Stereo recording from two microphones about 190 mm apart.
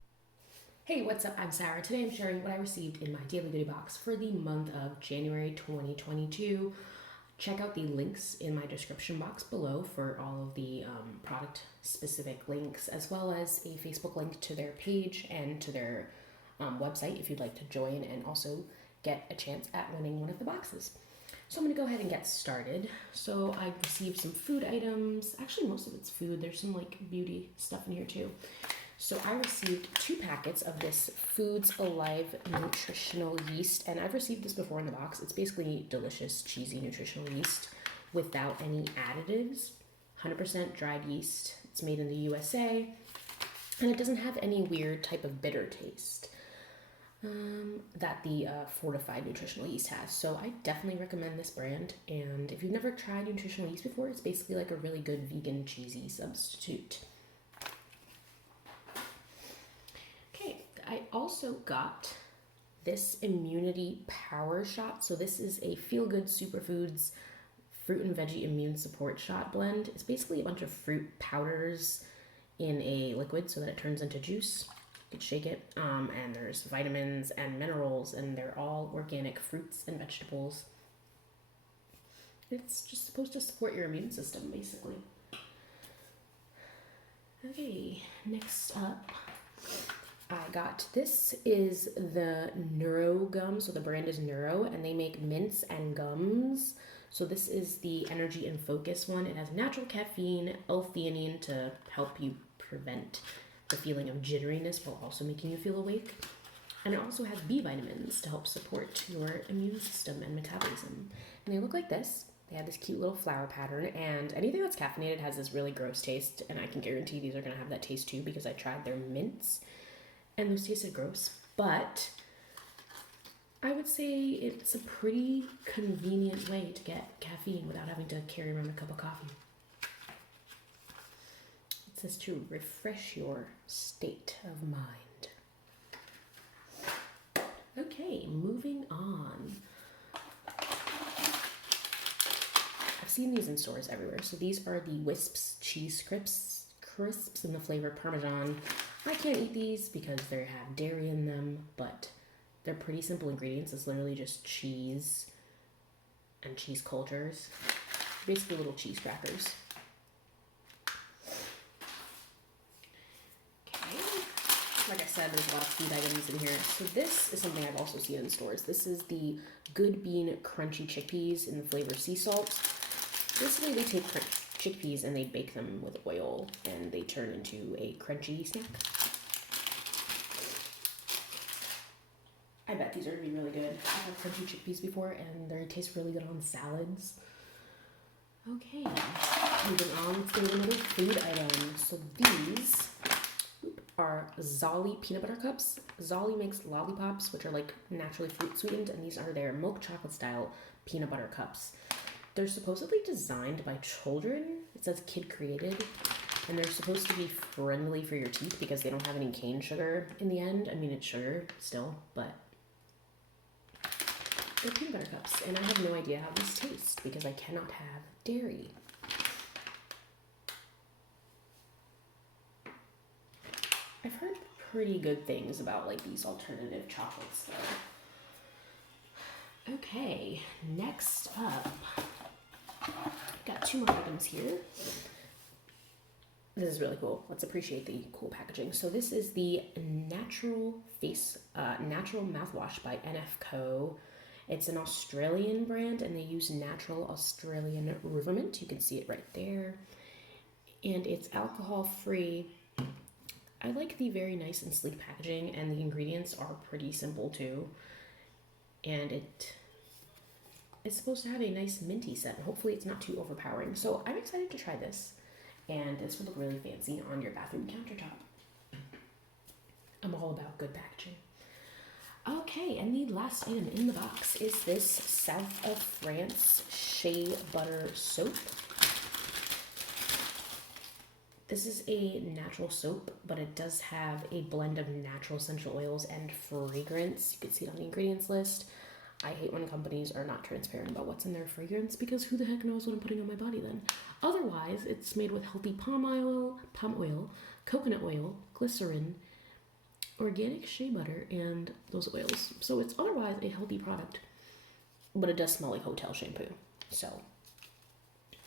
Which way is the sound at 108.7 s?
35° right (ahead or behind).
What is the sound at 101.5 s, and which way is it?
Speech, 40° right (ahead or behind).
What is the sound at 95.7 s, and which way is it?
Speech, 45° right (ahead or behind).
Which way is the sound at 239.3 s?
60° right (ahead or behind).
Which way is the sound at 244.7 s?
55° right (ahead or behind).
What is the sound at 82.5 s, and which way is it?
A woman's voice, 45° right (ahead or behind).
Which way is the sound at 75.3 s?
50° right (ahead or behind).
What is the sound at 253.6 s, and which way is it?
Speech, 60° right (ahead or behind).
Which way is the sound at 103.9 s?
40° right (ahead or behind).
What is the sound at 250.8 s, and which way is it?
Speech, 60° right (ahead or behind).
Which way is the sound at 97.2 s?
50° right (ahead or behind).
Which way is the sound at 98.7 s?
45° right (ahead or behind).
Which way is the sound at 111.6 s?
50° right (ahead or behind).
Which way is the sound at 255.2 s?
45° right (ahead or behind).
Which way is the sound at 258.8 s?
50° right (ahead or behind).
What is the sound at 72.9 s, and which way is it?
Speech, 55° right (ahead or behind).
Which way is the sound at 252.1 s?
50° right (ahead or behind).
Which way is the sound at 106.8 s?
45° right (ahead or behind).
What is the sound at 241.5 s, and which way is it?
Speech, 55° right (ahead or behind).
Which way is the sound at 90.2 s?
50° right (ahead or behind).